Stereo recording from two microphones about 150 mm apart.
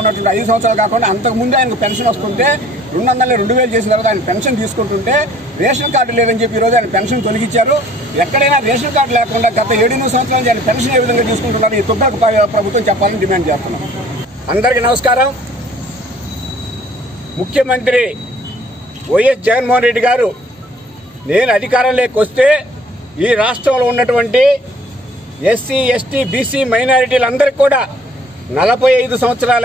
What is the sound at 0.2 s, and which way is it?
A man's voice, 55° right (ahead or behind).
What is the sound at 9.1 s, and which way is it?
A man's voice, 55° right (ahead or behind).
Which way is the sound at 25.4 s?
10° right (ahead or behind).